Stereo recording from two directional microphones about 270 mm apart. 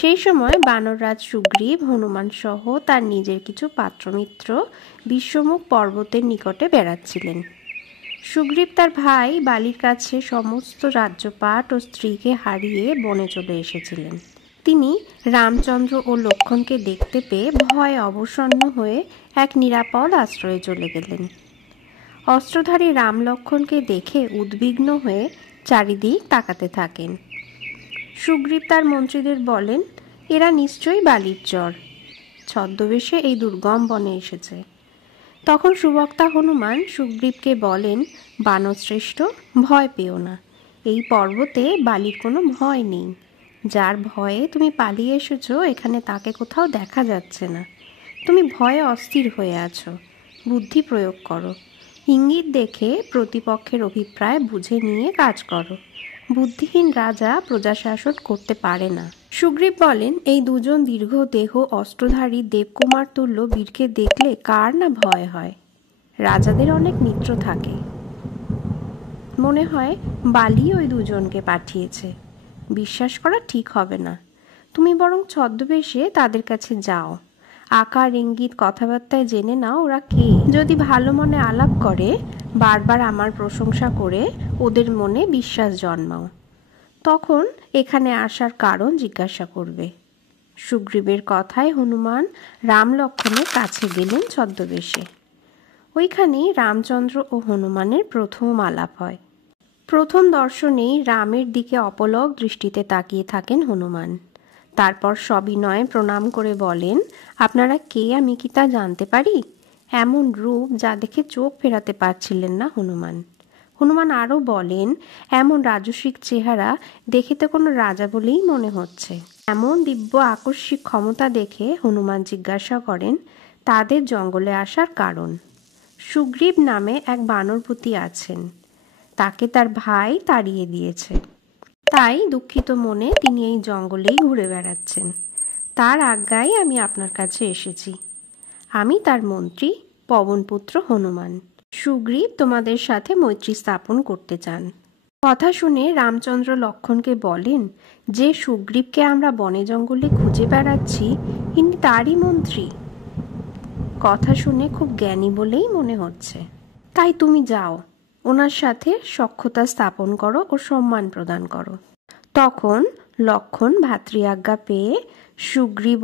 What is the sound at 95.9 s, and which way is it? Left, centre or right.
A woman's voice, left.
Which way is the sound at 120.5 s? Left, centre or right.
Left.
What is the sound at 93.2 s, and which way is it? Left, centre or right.
Speech, centre.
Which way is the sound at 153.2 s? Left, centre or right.
Centre.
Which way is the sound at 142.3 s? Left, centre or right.
Left.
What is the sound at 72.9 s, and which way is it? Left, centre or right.
Speech, left.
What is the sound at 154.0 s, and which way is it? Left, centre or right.
Speech, left.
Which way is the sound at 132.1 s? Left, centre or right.
Left.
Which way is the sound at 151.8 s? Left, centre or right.
Left.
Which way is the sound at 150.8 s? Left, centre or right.
Centre.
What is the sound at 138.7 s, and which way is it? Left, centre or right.
A woman's voice, left.